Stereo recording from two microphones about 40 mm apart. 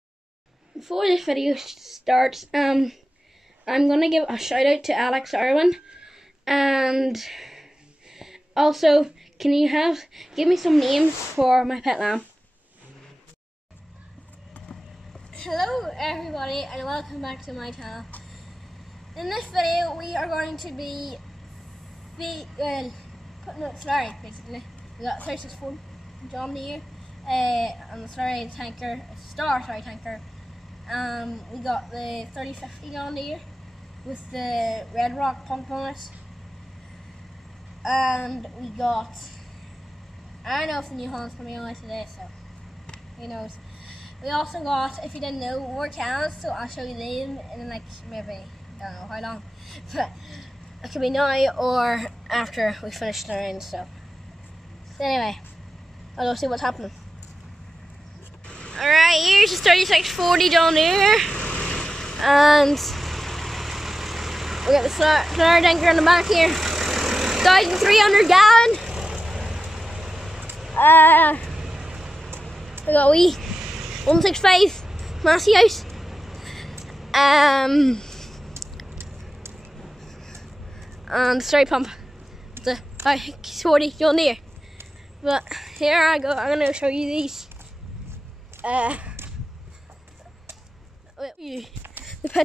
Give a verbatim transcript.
Before this video starts, um, I'm gonna give a shout out to Alex Irwin, and also, can you have give me some names for my pet lamb? Hello everybody, and welcome back to my channel. In this video, we are going to be, be well, putting out slurry basically. We got thirty six foot John Deere, uh, and the slurry tanker, Star slurry tanker. Um, we got the thirty fifty John Deere with the Red Rock pump on it, and we got, I don't know if the New Holland's coming on today, so who knows. We also got, if you didn't know, more cows, so I'll show you them in like maybe, I don't know how long, but it could be now or after we finish the rain. So, so anyway, I'll go see what's happening. Alright, here's the thirty-six forty John Deere, and we got the slurry tanker in the back here, one thousand three hundred gallon. Uh, we got a wee one sixty-five Massey House. Um, and the slurry pump, the forty John Deere. But here I go, I'm going to show you these. Uh, the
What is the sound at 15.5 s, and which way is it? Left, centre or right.
A woman's voice, centre.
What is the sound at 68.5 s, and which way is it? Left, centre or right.
Speech, centre.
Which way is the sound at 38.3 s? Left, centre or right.
Centre.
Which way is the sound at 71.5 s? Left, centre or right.
Centre.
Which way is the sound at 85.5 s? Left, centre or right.
Centre.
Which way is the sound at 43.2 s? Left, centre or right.
Centre.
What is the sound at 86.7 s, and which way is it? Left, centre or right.
A woman's voice, right.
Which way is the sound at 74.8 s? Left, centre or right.
Centre.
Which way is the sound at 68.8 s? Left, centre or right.
Centre.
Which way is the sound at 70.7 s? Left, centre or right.
Left.